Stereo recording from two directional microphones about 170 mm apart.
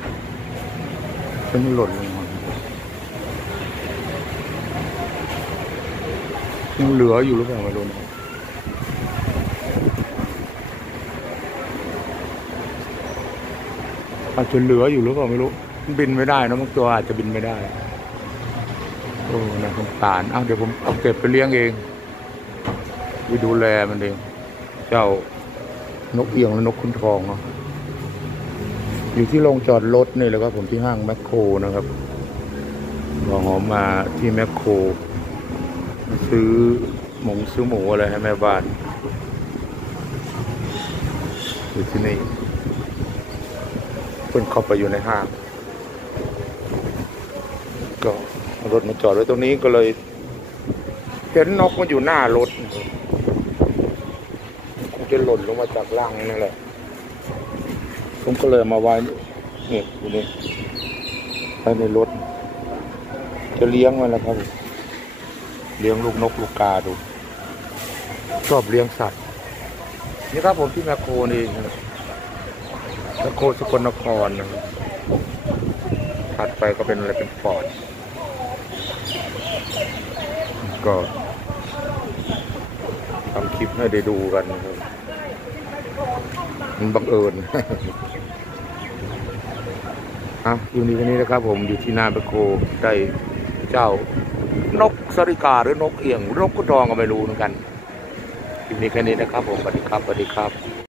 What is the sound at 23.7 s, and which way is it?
Speech, 5° left (ahead or behind).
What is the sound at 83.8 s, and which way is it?
Speech, 10° left (ahead or behind).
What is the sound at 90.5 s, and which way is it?
Speech, 20° left (ahead or behind).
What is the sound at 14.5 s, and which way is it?
Speech, 5° left (ahead or behind).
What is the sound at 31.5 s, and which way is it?
Speech, 5° left (ahead or behind).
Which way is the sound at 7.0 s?
5° right (ahead or behind).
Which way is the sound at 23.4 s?
5° right (ahead or behind).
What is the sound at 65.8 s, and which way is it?
Speech, 5° right (ahead or behind).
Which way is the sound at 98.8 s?
5° left (ahead or behind).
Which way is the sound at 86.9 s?
20° left (ahead or behind).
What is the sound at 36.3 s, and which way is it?
Speech, 5° left (ahead or behind).